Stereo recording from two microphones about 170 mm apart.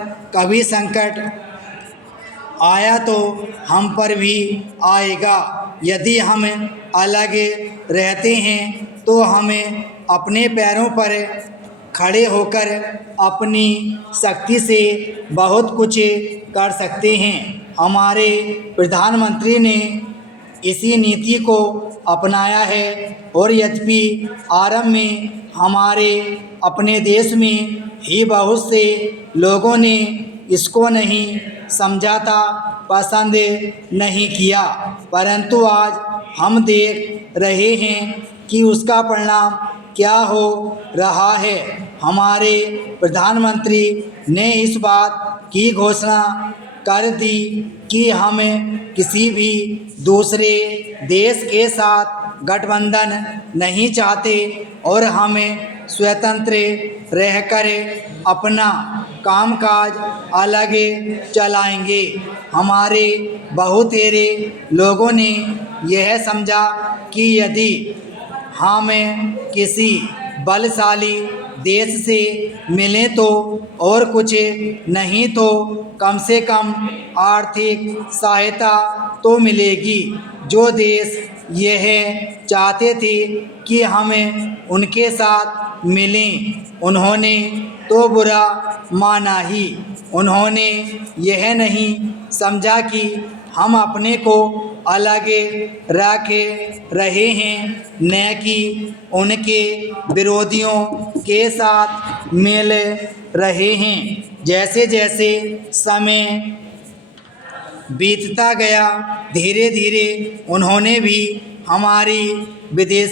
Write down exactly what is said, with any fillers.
कभी संकट आया तो हम पर भी आएगा। यदि हम अलग रहते हैं तो हमें अपने पैरों पर खड़े होकर अपनी शक्ति से बहुत कुछ कर सकते हैं। हमारे प्रधानमंत्री ने इसी नीति को अपनाया है और यद्यपि आरंभ में हमारे अपने देश में ही बहुत से लोगों ने इसको नहीं समझा था, पसंद नहीं किया, परंतु आज हम देख रहे हैं कि उसका परिणाम क्या हो रहा है। हमारे प्रधानमंत्री ने इस बात की घोषणा कर दी कि हम किसी भी दूसरे देश के साथ गठबंधन नहीं चाहते और हम स्वतंत्र रहकर अपना कामकाज अलग चलाएंगे। हमारे बहुतेरे लोगों ने यह समझा कि यदि हम किसी बलशाली देश से मिलें तो और कुछ नहीं तो कम से कम आर्थिक सहायता तो मिलेगी। जो देश यह चाहते थे कि हम उनके साथ मिलें, उन्होंने तो बुरा माना ही। उन्होंने यह नहीं समझा कि हम अपने को अलग रख रहे हैं, न कि उनके विरोधियों के साथ मिल रहे हैं। जैसे जैसे समय बीतता गया, धीरे धीरे उन्होंने भी हमारी विदेश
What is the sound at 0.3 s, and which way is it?
A man's voice, 50° left (ahead or behind).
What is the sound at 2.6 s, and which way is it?
A man's voice, 50° left (ahead or behind).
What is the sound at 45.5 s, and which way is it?
A man's voice, 30° left (ahead or behind).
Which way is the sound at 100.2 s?
30° left (ahead or behind).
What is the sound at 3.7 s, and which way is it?
A man's voice, 40° left (ahead or behind).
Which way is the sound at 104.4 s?
30° left (ahead or behind).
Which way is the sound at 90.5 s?
30° left (ahead or behind).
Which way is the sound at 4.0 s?
50° left (ahead or behind).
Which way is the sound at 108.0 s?
30° left (ahead or behind).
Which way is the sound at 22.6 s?
35° left (ahead or behind).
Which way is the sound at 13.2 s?
40° left (ahead or behind).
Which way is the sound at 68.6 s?
30° left (ahead or behind).